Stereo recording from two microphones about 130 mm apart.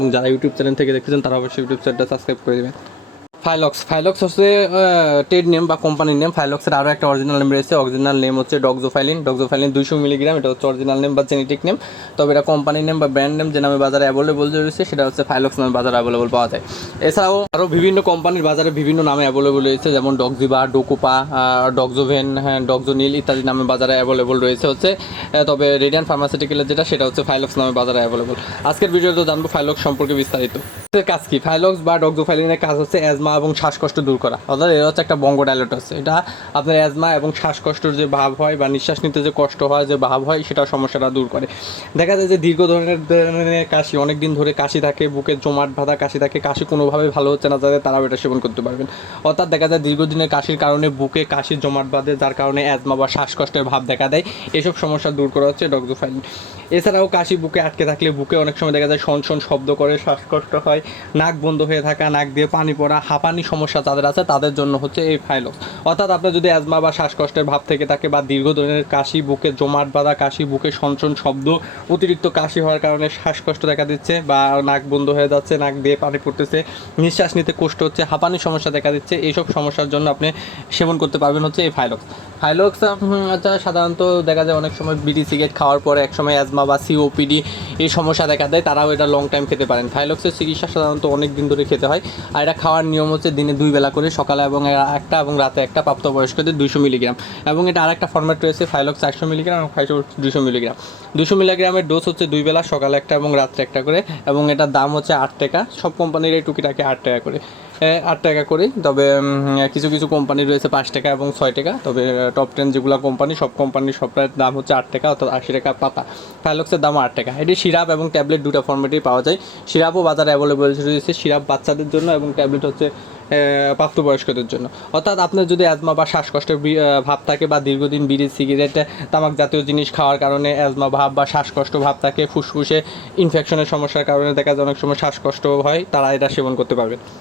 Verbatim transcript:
যারা YouTube channel থেকে দেখতেছেন তারা অবশ্যই ইউটিউব চ্যানেলটা সাবস্ক্রাইব করে দেবেন। ফাইলক্স ফাইলক্স হচ্ছে ট্রেড নেম বা কোম্পানির নেম। ফাইলক্সের আরও একটা অরিজিনাল নেম রয়েছে, অরিজিনাল নেম হচ্ছে ডক্সোফাইলিন। ডক্সোফাইলিন দুইশো মিলিগ্রাম, এটা হচ্ছে অরিজিনাল নেম বা জেনেটিক নেম। তবে এটা কোম্পানির নেম বা ব্র্যান্ড নেম যে নামে বাজারে অ্যাভেলেবল রয়েছে সেটা হচ্ছে ফাইলক্স নামে বাজারে অ্যাভেলেবল পাওয়া যায়। এছাড়াও আরও বিভিন্ন কোম্পানির বাজারে বিভিন্ন নামে অ্যাভেলেবল রয়েছে, যেমন ডক্সিবা, ডোকোপা, ডক্সোভেন, হ্যাঁ ডক্সোনিল ইত্যাদি নামে বাজারে অ্যাভেলেবল রয়েছে হচ্ছে। তবে রেডিয়ান ফার্মাসিউটিক্যালের যেটা সেটা হচ্ছে ফাইলক্স নামে বাজারে অ্যাভেলেবল। আজকের ভিডিওতে জানবো ফাইলক্স সম্পর্কে বিস্তারিত। কাজ কি? ফাইলক্স বা ডক্সোফাইলিনের কাজ হচ্ছে অ্যাজমা এবং শ্বাসকষ্ট দূর করা, অর্থাৎ এটা হচ্ছে একটা বঙ্গোডাইলেটস। এটা আপনার অ্যাজমা এবং শ্বাসকষ্টর যে ভাব হয় বা নিঃশ্বাস নিতে যে কষ্ট হয়, যে ভাব হয়, সেটা সমস্যাটা দূর করে। দেখা যায় যে দীর্ঘ ধরনের ধরনের কাশি, অনেক দিন ধরে কাশি থাকে, বুকের জমাট বাঁধা কাশি থাকে, কাশি কোনোভাবে ভালো হচ্ছে না যাদের, তারাও এটা সেবন করতে পারবেন। অর্থাৎ দেখা যায় দীর্ঘদিনের কাশির কারণে বুকে কাশির জমাট বাঁধে, যার কারণে অ্যাজমা বা শ্বাসকষ্টের ভাব দেখা দেয়, এসব সমস্যা দূর করা হচ্ছে ডক্সোফাইলিন। এছাড়াও কাশি বুকে আটকে থাকলে, বুকে অনেক সময় দেখা যায় শন শন শব্দ করে, শ্বাসকষ্ট হয়, নাক বন্ধ হয়ে থাকা, নাক দিয়ে পানি পড়া, হাঁপানি সমস্যা যাদের আছে তাদের জন্য হচ্ছে এই ফাইলক্স। অর্থাৎ আপনার যদি অ্যাজমা বা শ্বাসকষ্টের ভাব থেকে থাকে বা দীর্ঘ ধরনের কাশি, বুকে জমাট বাঁধা কাশি, বুকে শন শন শব্দ, অতিরিক্ত কাশি হওয়ার কারণে শ্বাসকষ্ট দেখা দিচ্ছে বা নাক বন্ধ হয়ে যাচ্ছে, নাক দিয়ে পানি পড়তেছে, নিঃশ্বাস নিতে কষ্ট হচ্ছে, হাঁপানি সমস্যা দেখা দিচ্ছে, এইসব সমস্যার জন্য আপনি সেবন করতে পারবেন হচ্ছে এই ফাইলক্স। ফাইলক্স আচ্ছা সাধারণত দেখা যায় অনেক সময় বিড়ি সিগারেট খাওয়ার পরে এক সময় অ্যাজমা বা সিওপিডি এই সমস্যা দেখা দেয়, তারাও এটা লং টাইম খেতে পারেন। ফাইলক্সের চিকিৎসা সাধারণত অনেক দিন ধরে খেতে হয়, আর এটা খাওয়ার নিয়ম হচ্ছে দিনে দুই বেলা করে, সকালে এবং একটা এবং রাতে একটা, প্রাপ্তবয়স্কদের দুইশো মিলিগ্রাম। এবং এটা আরেকটা ফরম্যাট রয়েছে ফাইলক্স চারশো মিলিগ্রাম এবং ফাইলক্স দুইশো মিলিগ্রাম। দুইশো মিলিগ্রামের ডোজ হচ্ছে দুই বেলা, সকালে একটা এবং রাত্রে একটা করে, এবং এটার দাম হচ্ছে আট টাকা। সব কোম্পানির এই টুকিটাকে আট টাকা করে আট টাকা করে তবে কিছু কিছু কোম্পানি রয়েছে পাঁচ টাকা এবং ছয় টাকা। তবে টপ টেন যেগুলো কোম্পানি, সব কোম্পানির সবটার দাম হচ্ছে আট টাকা, অর্থাৎ আশি টাকা পাতা। ফাইলক্সের দাম আট টাকা। এটি সিরাপ এবং ট্যাবলেট দুটো ফর্মেটেই পাওয়া যায়। সিরাপও বাজারে অ্যাভেলেবল রয়েছে, সিরাপ বাচ্চাদের জন্য এবং ট্যাবলেট হচ্ছে প্রাপ্তবয়স্কদের জন্য। অর্থাৎ আপনার যদি অ্যাজমা বা শ্বাসকষ্টের ভাব থাকে বা দীর্ঘদিন বিড়ি সিগারেট তামাক জাতীয় জিনিস খাওয়ার কারণে অ্যাজমা ভাব বা শ্বাসকষ্ট ভাব থাকে, ফুসফুসে ইনফেকশনের সমস্যার কারণে দেখা যায় অনেক সময় শ্বাসকষ্ট হয়, তারা এটা সেবন করতে পারবে।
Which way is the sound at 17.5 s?
45° left (ahead or behind).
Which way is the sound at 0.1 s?
65° left (ahead or behind).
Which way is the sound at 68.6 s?
60° left (ahead or behind).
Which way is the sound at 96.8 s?
60° left (ahead or behind).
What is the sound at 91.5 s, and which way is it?
A man's voice, 35° left (ahead or behind).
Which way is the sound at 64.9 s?
50° left (ahead or behind).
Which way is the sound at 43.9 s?
50° left (ahead or behind).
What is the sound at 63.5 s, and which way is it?
Speech, 45° left (ahead or behind).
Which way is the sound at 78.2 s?
35° left (ahead or behind).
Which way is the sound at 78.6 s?
55° left (ahead or behind).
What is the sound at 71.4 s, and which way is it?
Speech, 80° left.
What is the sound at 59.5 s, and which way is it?
A man's voice, 90° left.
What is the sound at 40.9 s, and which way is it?
Speech, 50° left (ahead or behind).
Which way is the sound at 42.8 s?
80° left.